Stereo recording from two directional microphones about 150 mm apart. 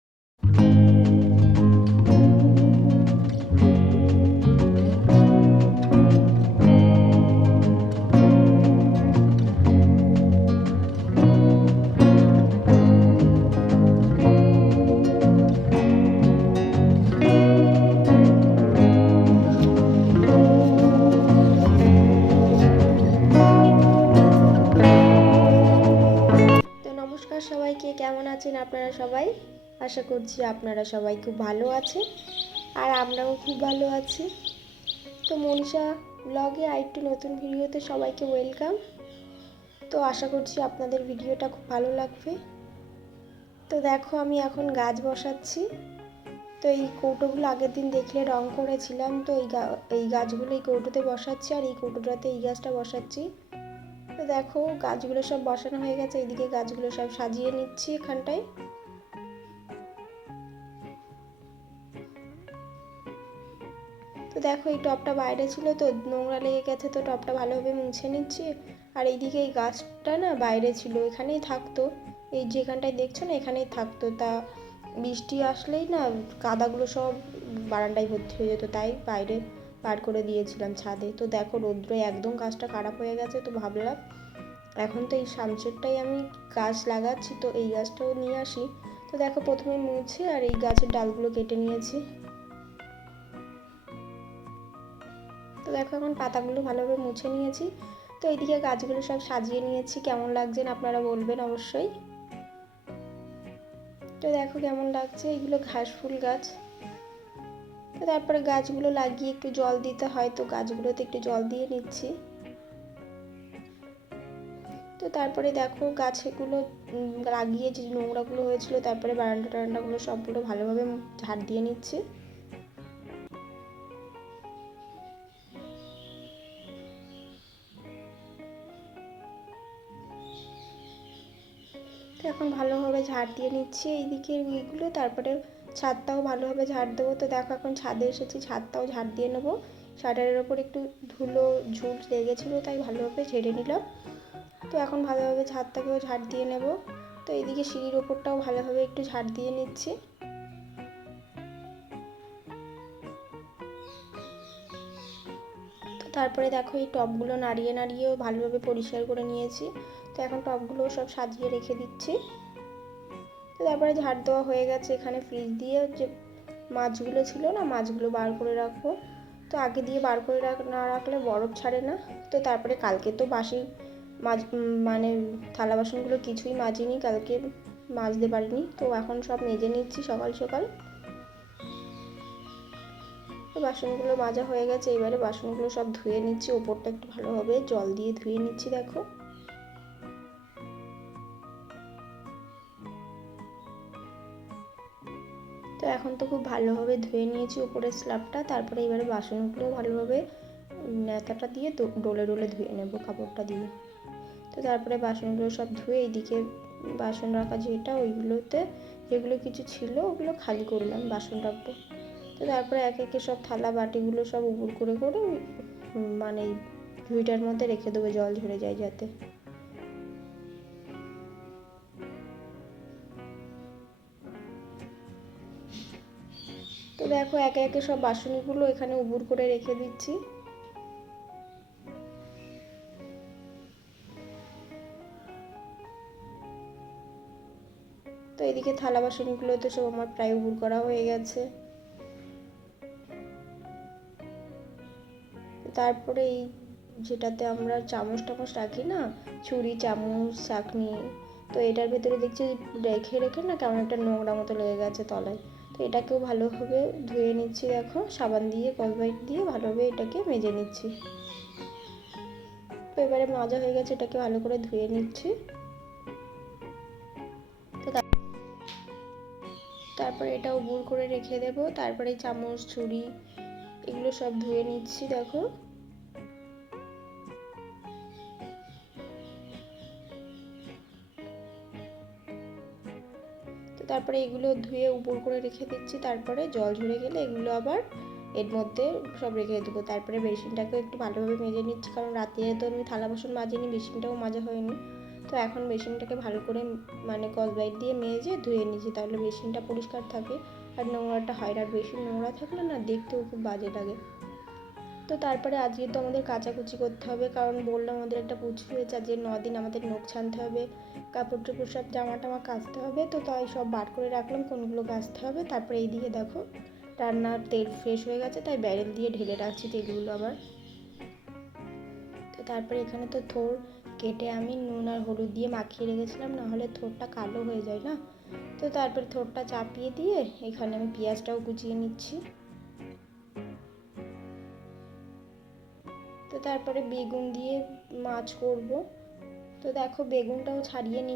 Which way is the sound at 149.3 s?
Centre (ahead or behind).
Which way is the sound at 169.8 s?
Centre (ahead or behind).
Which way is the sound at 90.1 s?
25° left (ahead or behind).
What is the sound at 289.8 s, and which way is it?
A woman's voice, 25° left (ahead or behind).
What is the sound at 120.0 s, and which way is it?
Speech, 5° left (ahead or behind).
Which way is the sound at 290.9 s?
25° left (ahead or behind).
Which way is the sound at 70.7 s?
Centre (ahead or behind).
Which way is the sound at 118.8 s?
25° left (ahead or behind).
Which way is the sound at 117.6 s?
Centre (ahead or behind).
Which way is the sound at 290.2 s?
Centre (ahead or behind).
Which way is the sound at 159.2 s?
Centre (ahead or behind).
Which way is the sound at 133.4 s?
Centre (ahead or behind).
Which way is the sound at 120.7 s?
25° left (ahead or behind).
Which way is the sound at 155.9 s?
25° left (ahead or behind).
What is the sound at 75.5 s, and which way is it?
A woman's voice, 25° left (ahead or behind).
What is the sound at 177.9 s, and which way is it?
A woman's voice, 25° left (ahead or behind).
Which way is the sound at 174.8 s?
30° left (ahead or behind).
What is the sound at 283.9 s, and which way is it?
Speech, 25° left (ahead or behind).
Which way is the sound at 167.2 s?
25° left (ahead or behind).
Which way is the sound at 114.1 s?
Centre (ahead or behind).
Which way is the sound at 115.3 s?
25° left (ahead or behind).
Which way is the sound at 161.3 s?
Centre (ahead or behind).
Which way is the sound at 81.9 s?
25° left (ahead or behind).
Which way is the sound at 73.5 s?
Centre (ahead or behind).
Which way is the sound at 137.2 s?
25° left (ahead or behind).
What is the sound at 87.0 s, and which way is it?
Speech, centre (ahead or behind).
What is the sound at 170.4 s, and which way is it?
A woman's voice, 15° left (ahead or behind).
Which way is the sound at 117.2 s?
25° left (ahead or behind).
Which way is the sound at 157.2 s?
25° left (ahead or behind).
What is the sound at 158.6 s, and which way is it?
Speech, centre (ahead or behind).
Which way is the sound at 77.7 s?
25° left (ahead or behind).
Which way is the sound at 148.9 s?
25° left (ahead or behind).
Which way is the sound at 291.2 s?
Centre (ahead or behind).